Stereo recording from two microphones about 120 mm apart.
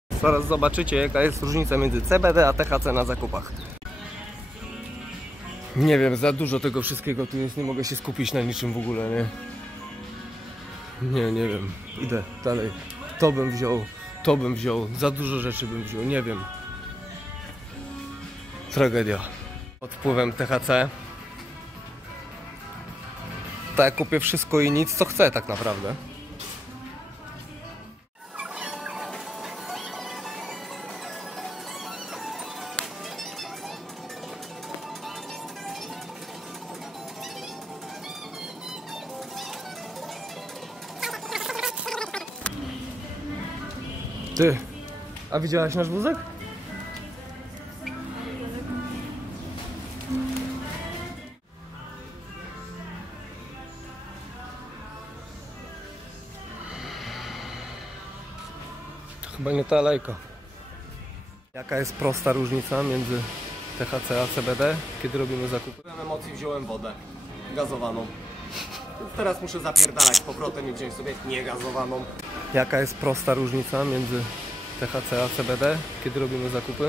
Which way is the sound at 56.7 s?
5° right (ahead or behind).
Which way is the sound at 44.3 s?
25° right (ahead or behind).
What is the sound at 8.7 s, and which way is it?
Speech, 15° left (ahead or behind).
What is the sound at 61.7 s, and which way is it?
Speech, 20° right (ahead or behind).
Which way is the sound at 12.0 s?
20° right (ahead or behind).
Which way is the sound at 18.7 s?
Centre (ahead or behind).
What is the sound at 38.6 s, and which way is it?
Music, centre (ahead or behind).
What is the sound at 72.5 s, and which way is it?
Speech, 20° right (ahead or behind).